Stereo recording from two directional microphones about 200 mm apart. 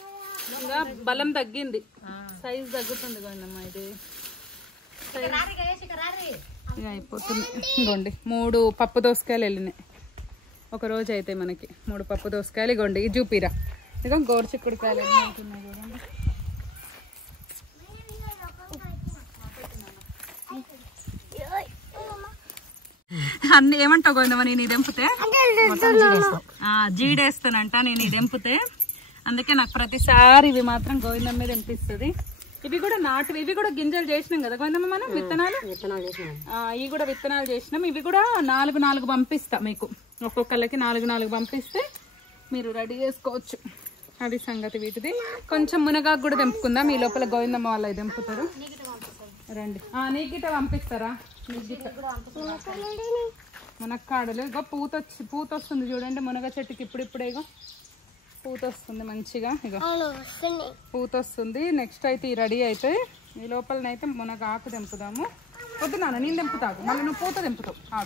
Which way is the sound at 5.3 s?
90° left.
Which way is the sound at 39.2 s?
35° left (ahead or behind).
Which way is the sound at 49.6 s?
5° left (ahead or behind).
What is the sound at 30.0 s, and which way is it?
Speech, 45° left (ahead or behind).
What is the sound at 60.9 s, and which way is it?
Speech, 45° left (ahead or behind).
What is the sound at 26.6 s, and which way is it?
Speech, 30° left (ahead or behind).